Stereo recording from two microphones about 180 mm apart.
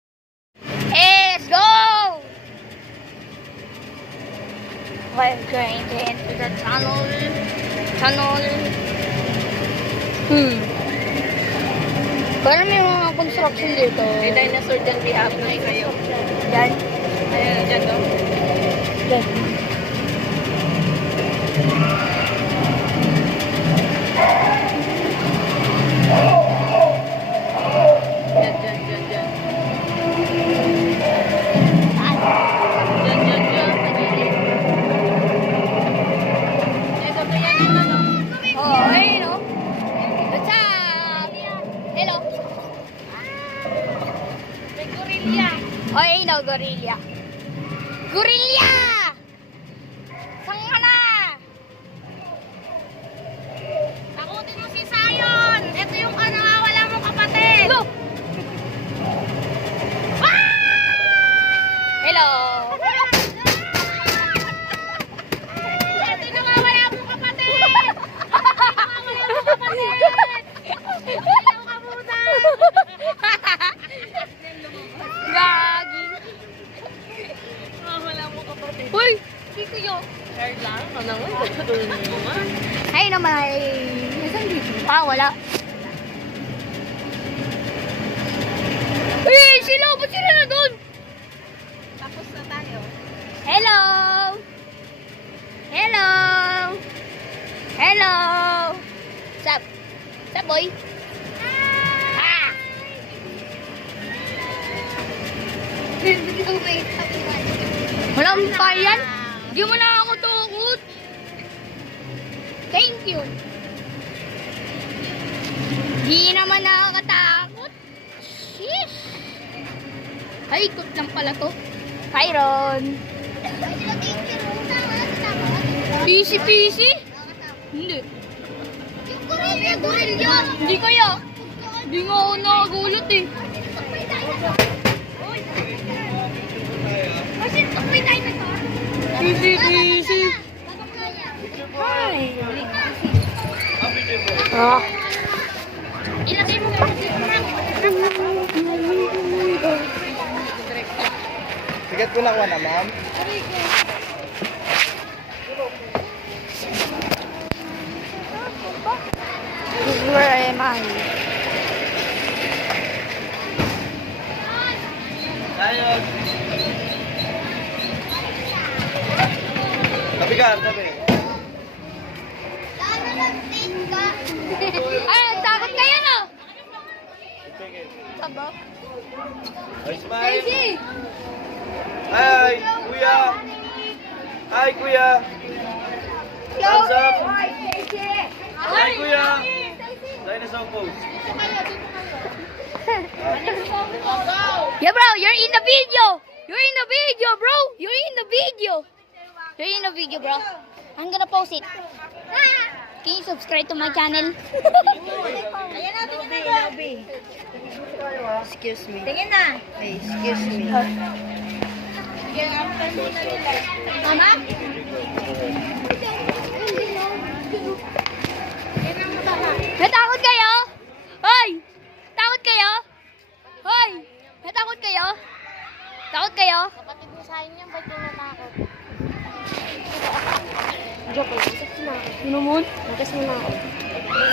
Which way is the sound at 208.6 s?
60° left (ahead or behind).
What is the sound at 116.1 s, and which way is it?
Child singing, 25° left (ahead or behind).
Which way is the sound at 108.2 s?
5° left (ahead or behind).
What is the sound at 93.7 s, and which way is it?
Child singing, 15° left (ahead or behind).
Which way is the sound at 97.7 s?
5° left (ahead or behind).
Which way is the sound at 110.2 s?
15° left (ahead or behind).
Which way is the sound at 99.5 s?
20° left (ahead or behind).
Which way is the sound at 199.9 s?
35° left (ahead or behind).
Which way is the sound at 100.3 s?
25° left (ahead or behind).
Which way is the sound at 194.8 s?
10° right (ahead or behind).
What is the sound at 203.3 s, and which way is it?
Speech, 25° left (ahead or behind).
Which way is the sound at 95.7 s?
Centre (ahead or behind).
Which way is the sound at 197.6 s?
30° left (ahead or behind).